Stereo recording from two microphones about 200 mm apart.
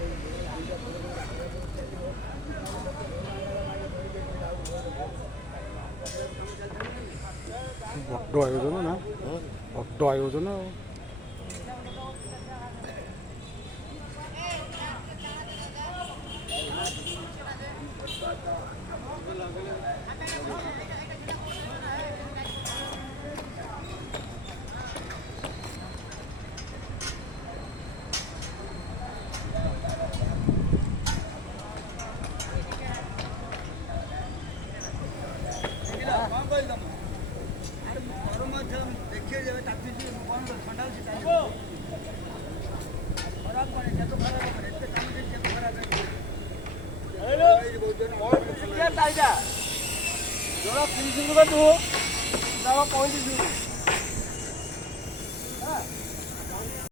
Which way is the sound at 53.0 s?
65° left (ahead or behind).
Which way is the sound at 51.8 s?
60° left (ahead or behind).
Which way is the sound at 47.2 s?
25° left (ahead or behind).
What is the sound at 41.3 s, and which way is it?
Speech, 40° left (ahead or behind).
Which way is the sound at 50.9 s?
60° left (ahead or behind).